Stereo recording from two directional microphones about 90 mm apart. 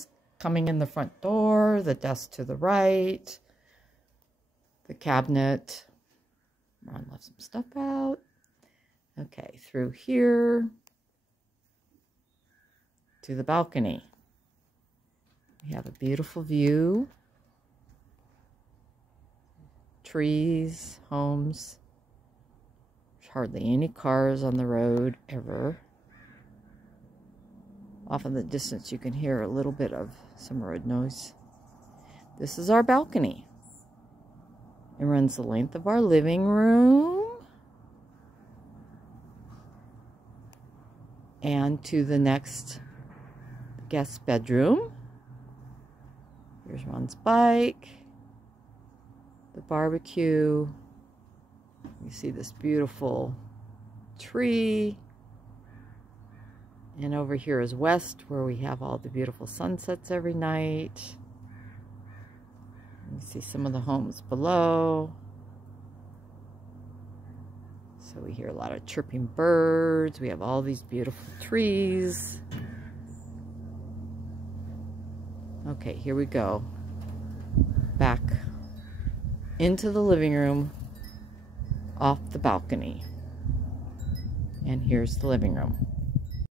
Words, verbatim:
coming in the front door, the desk to the right, the cabinet. Ron left some stuff out. Okay, through here to the balcony. We have a beautiful view. Trees, homes. There's hardly any cars on the road ever. Off in the distance you can hear a little bit of some road noise. This is our balcony. It runs the length of our living room and to the next guest bedroom. Here's Ron's bike, the barbecue. You see this beautiful tree. And over here is west, where we have all the beautiful sunsets every night. You see some of the homes below. So we hear a lot of chirping birds. We have all these beautiful trees. Okay, here we go. Back into the living room, off the balcony. And here's the living room.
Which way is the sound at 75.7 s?
5° right (ahead or behind).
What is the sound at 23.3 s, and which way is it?
Speech, 10° right (ahead or behind).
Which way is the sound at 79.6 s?
Centre (ahead or behind).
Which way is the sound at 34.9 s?
5° right (ahead or behind).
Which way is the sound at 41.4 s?
5° right (ahead or behind).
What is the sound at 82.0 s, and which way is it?
Speech, centre (ahead or behind).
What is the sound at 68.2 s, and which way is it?
Speech, 10° right (ahead or behind).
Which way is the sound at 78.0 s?
Centre (ahead or behind).